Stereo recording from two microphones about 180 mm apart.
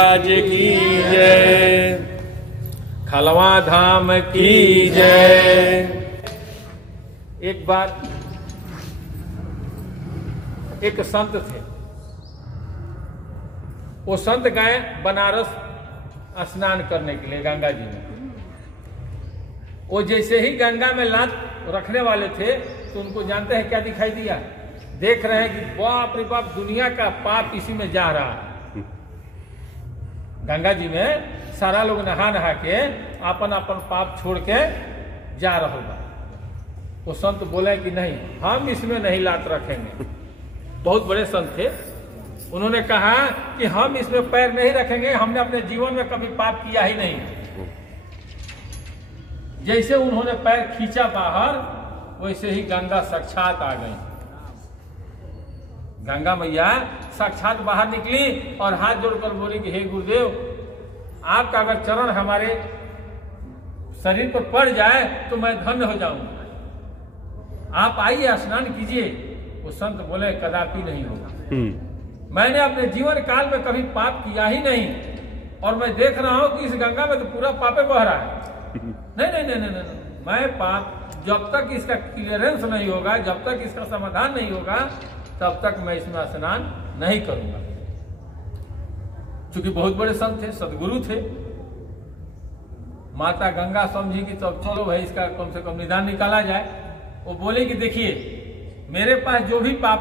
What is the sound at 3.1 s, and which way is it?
A man's voice, 10° left (ahead or behind).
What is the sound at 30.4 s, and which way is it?
A man's voice, 15° left (ahead or behind).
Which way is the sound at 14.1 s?
20° left (ahead or behind).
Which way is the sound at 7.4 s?
15° left (ahead or behind).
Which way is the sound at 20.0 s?
20° left (ahead or behind).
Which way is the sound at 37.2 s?
20° left (ahead or behind).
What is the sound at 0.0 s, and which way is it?
Mantra, 35° left (ahead or behind).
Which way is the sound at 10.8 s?
15° left (ahead or behind).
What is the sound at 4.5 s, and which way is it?
Mantra, 35° left (ahead or behind).